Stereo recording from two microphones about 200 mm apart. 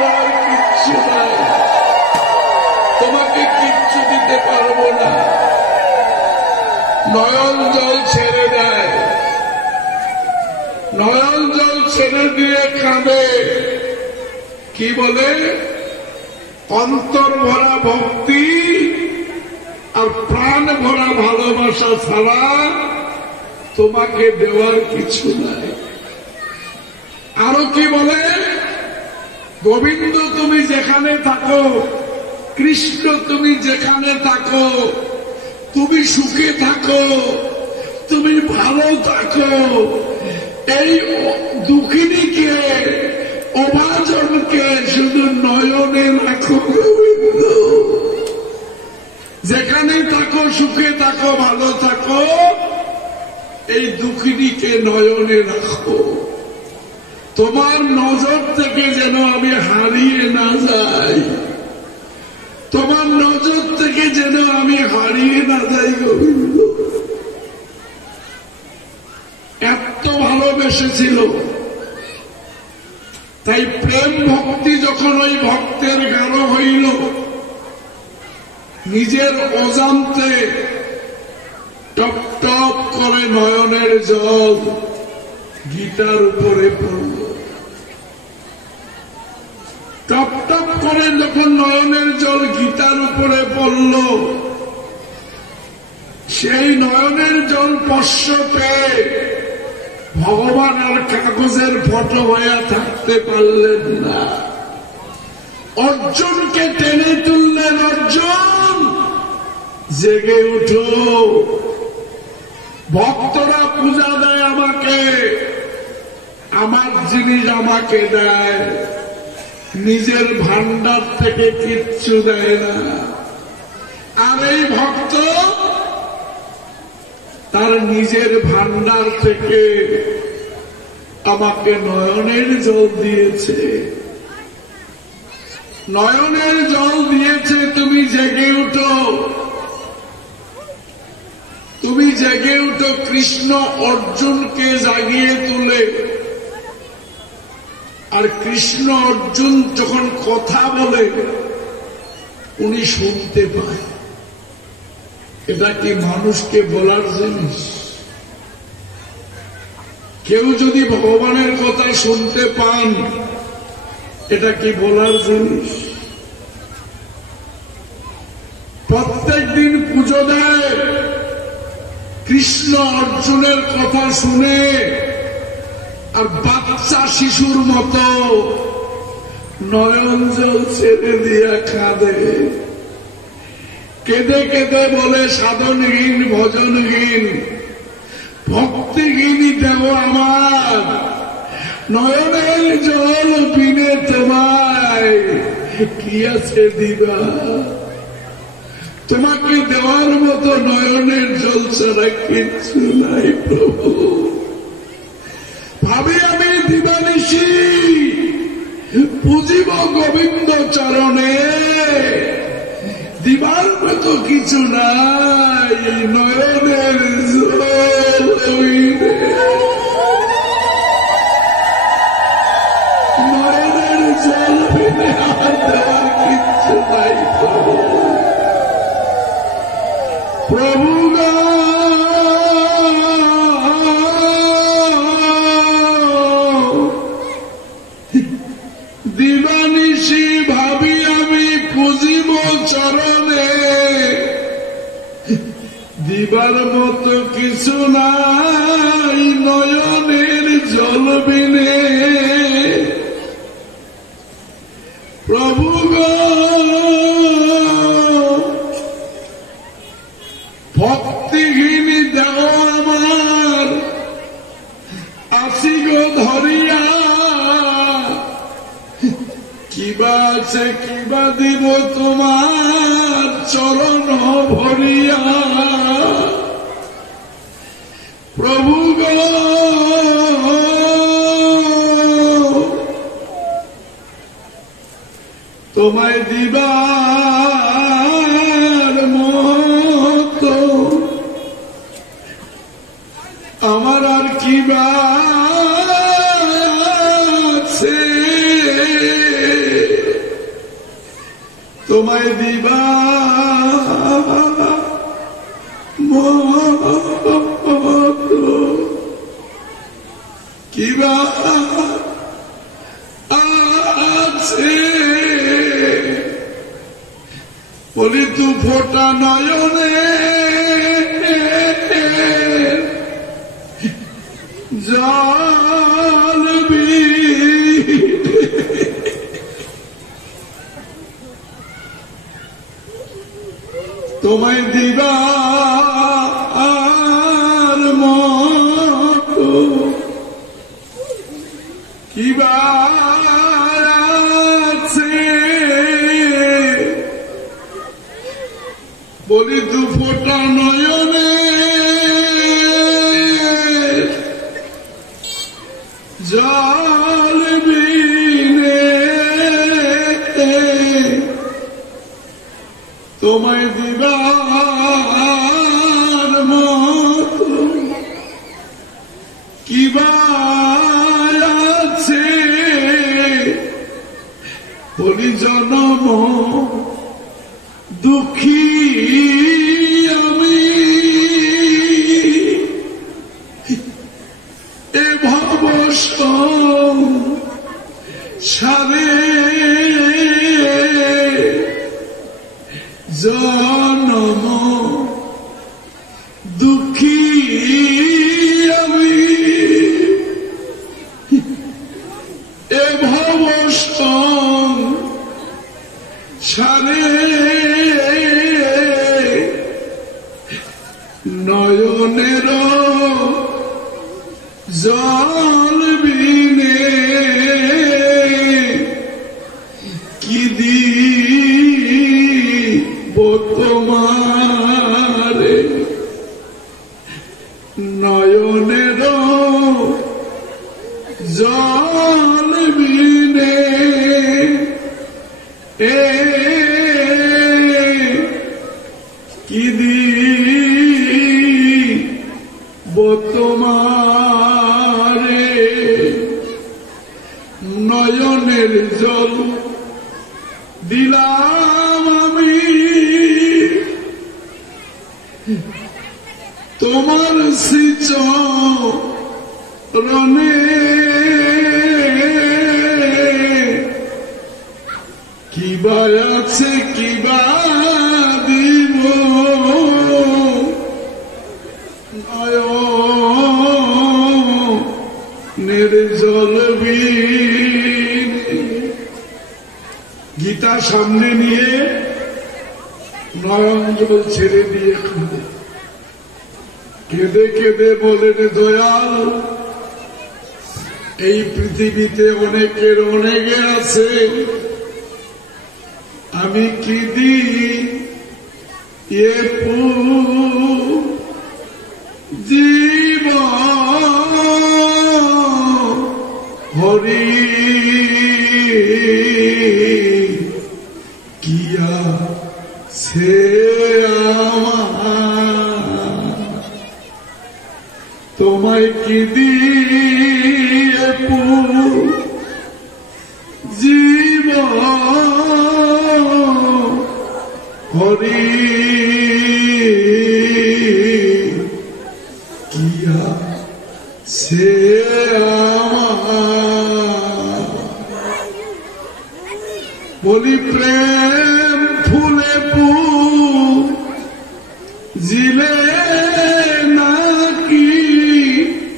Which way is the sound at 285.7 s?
45° left (ahead or behind).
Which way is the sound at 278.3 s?
45° left (ahead or behind).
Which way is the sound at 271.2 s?
35° left (ahead or behind).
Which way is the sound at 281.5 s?
45° left (ahead or behind).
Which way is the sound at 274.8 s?
40° left (ahead or behind).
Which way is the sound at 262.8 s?
35° left (ahead or behind).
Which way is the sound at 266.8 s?
45° left (ahead or behind).